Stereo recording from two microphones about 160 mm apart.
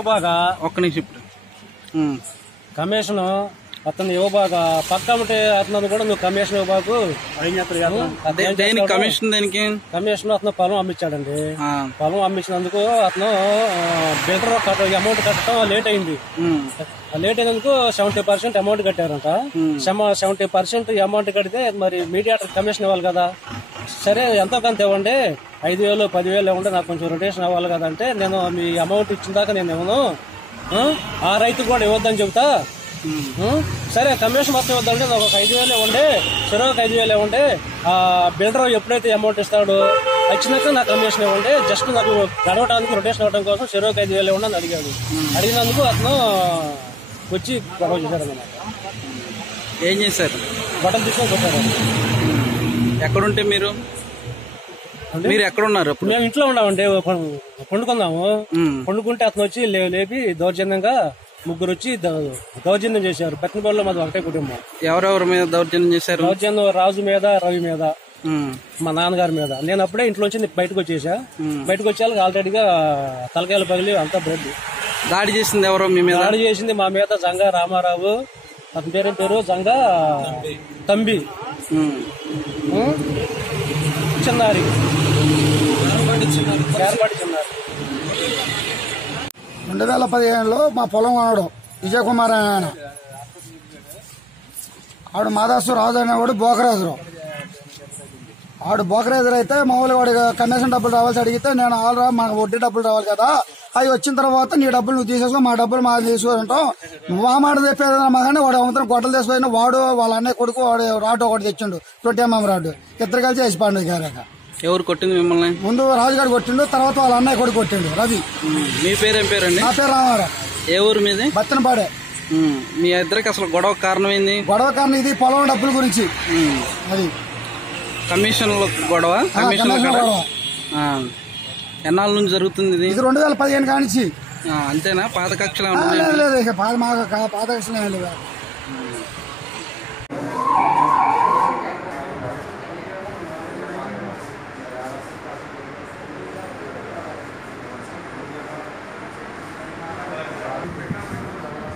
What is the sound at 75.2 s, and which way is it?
Speech, 5° left (ahead or behind).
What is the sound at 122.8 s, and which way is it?
Speech, 5° left (ahead or behind).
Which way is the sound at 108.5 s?
30° left (ahead or behind).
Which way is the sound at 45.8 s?
5° left (ahead or behind).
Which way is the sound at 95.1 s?
30° left (ahead or behind).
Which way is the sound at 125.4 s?
25° left (ahead or behind).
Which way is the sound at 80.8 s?
30° left (ahead or behind).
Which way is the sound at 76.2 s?
30° left (ahead or behind).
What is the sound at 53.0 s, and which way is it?
Speech, centre (ahead or behind).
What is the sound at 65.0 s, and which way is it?
Speech, 5° left (ahead or behind).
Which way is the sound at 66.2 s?
30° left (ahead or behind).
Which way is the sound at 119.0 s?
5° left (ahead or behind).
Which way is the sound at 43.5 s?
45° left (ahead or behind).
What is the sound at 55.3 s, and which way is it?
Speech, 5° left (ahead or behind).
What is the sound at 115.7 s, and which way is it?
Speech, 25° left (ahead or behind).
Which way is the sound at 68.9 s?
25° left (ahead or behind).